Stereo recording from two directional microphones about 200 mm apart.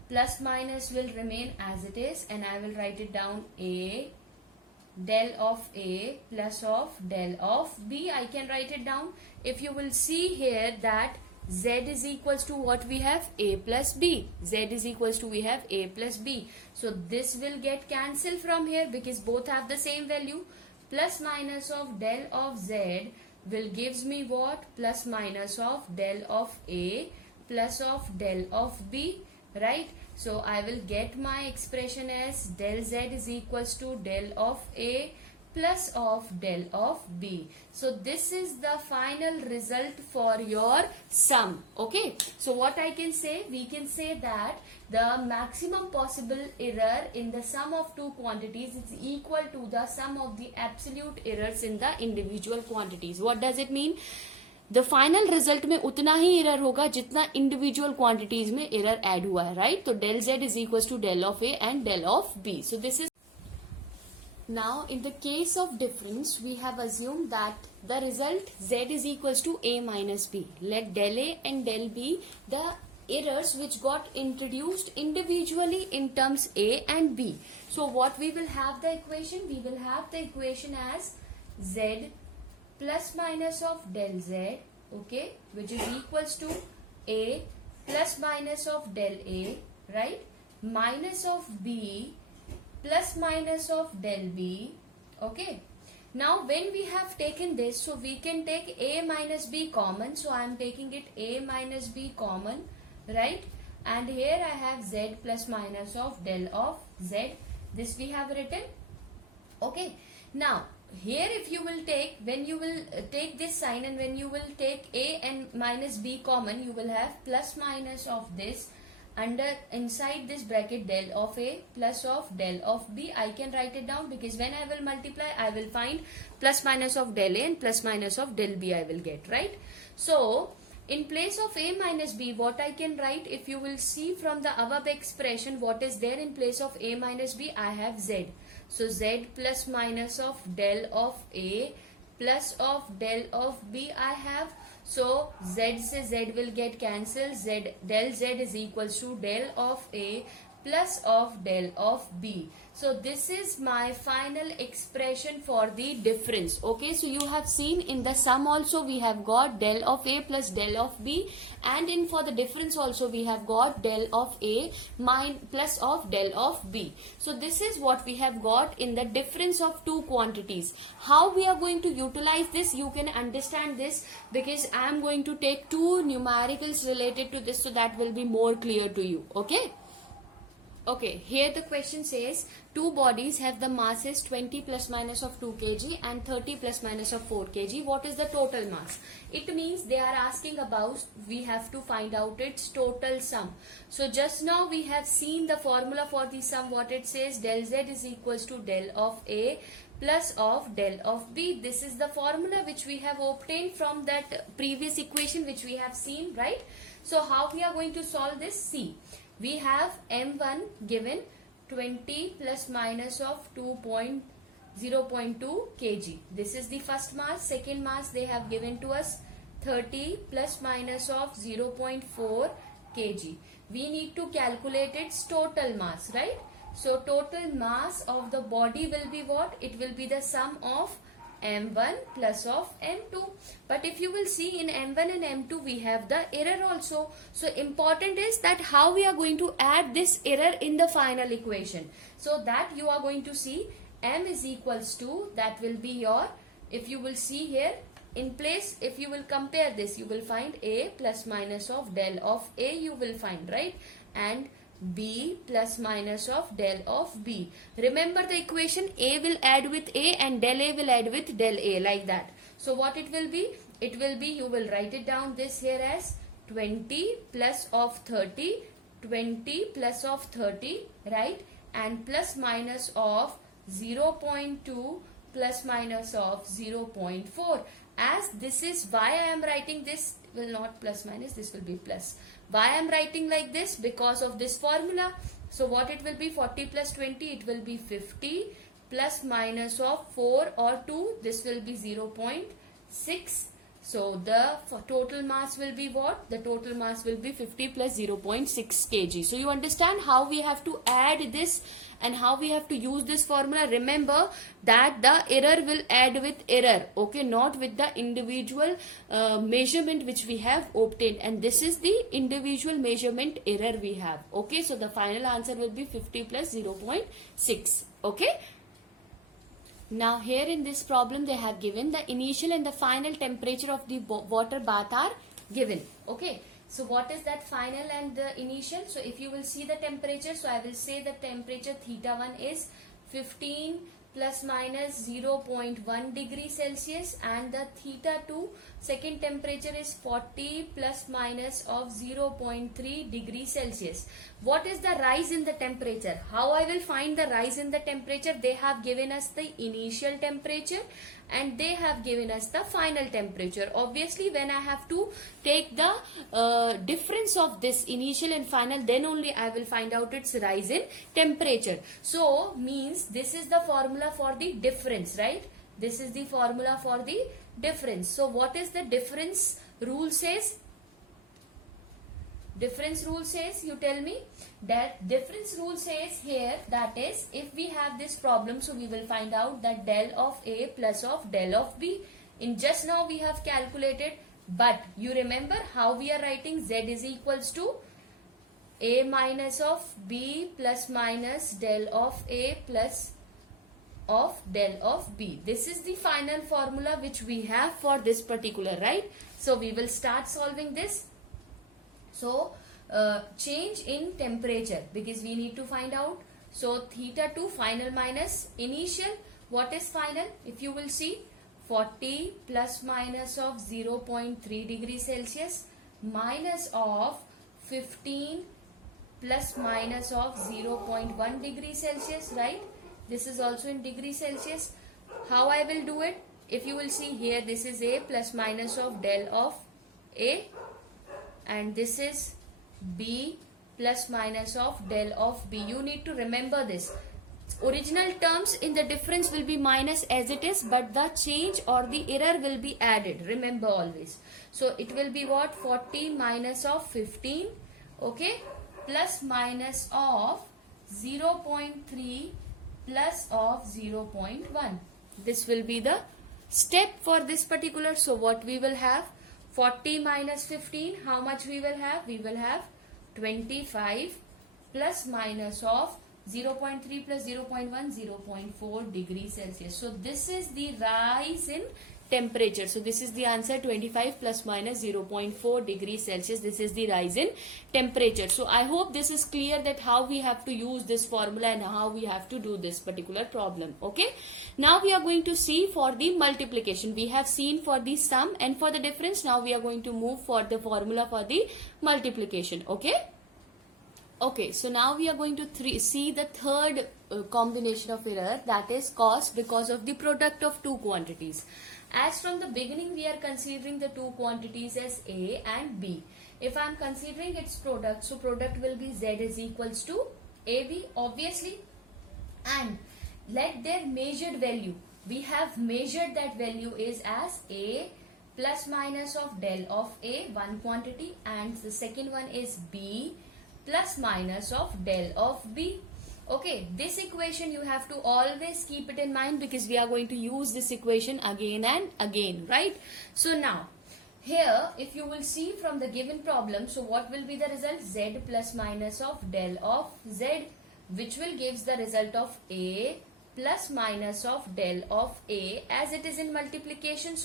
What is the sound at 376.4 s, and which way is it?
A woman's voice, 50° right (ahead or behind).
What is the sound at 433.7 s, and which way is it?
A woman's voice, 55° right (ahead or behind).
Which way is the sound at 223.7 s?
55° right (ahead or behind).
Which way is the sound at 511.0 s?
50° right (ahead or behind).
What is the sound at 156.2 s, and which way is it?
A woman's voice, 35° right (ahead or behind).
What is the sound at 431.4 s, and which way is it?
A woman's voice, 55° right (ahead or behind).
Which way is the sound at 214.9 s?
55° right (ahead or behind).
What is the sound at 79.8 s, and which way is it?
A woman's voice, 50° right (ahead or behind).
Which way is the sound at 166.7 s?
30° right (ahead or behind).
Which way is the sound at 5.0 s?
50° right (ahead or behind).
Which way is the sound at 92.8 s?
50° right (ahead or behind).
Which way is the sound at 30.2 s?
50° right (ahead or behind).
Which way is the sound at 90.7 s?
50° right (ahead or behind).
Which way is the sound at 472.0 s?
45° right (ahead or behind).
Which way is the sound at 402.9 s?
50° right (ahead or behind).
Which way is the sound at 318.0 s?
35° right (ahead or behind).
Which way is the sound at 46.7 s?
50° right (ahead or behind).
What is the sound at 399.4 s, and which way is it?
A woman's voice, 50° right (ahead or behind).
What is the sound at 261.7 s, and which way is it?
A woman's voice, 45° right (ahead or behind).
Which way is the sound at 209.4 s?
50° right (ahead or behind).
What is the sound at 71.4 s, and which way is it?
A woman's voice, 35° right (ahead or behind).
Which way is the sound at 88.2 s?
50° right (ahead or behind).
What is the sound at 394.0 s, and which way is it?
A woman's voice, 55° right (ahead or behind).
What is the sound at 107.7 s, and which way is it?
A woman's voice, 50° right (ahead or behind).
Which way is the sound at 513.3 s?
50° right (ahead or behind).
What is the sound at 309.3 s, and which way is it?
A woman's voice, 40° right (ahead or behind).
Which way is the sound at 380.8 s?
55° right (ahead or behind).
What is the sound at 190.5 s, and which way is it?
A woman's voice, 55° right (ahead or behind).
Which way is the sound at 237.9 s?
55° right (ahead or behind).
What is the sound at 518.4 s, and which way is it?
A woman's voice, 55° right (ahead or behind).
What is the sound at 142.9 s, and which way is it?
A woman's voice, 55° right (ahead or behind).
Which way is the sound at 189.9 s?
55° right (ahead or behind).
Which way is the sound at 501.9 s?
55° right (ahead or behind).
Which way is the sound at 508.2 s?
55° right (ahead or behind).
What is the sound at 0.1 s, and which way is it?
A woman's voice, 50° right (ahead or behind).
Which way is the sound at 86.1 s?
50° right (ahead or behind).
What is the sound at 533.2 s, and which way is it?
A woman's voice, 55° right (ahead or behind).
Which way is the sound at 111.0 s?
50° right (ahead or behind).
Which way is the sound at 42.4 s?
45° right (ahead or behind).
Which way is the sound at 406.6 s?
55° right (ahead or behind).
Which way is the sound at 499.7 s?
50° right (ahead or behind).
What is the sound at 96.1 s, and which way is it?
A woman's voice, 55° right (ahead or behind).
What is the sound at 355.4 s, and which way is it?
A woman's voice, 40° right (ahead or behind).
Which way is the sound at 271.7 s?
55° right (ahead or behind).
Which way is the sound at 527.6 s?
50° right (ahead or behind).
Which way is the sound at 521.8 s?
55° right (ahead or behind).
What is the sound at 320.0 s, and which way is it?
A woman's voice, 35° right (ahead or behind).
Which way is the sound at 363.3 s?
55° right (ahead or behind).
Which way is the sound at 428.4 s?
55° right (ahead or behind).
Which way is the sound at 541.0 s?
50° right (ahead or behind).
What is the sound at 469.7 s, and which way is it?
A woman's voice, 55° right (ahead or behind).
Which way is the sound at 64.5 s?
25° right (ahead or behind).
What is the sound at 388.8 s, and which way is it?
A woman's voice, 55° right (ahead or behind).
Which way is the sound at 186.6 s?
45° right (ahead or behind).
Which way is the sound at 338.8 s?
55° right (ahead or behind).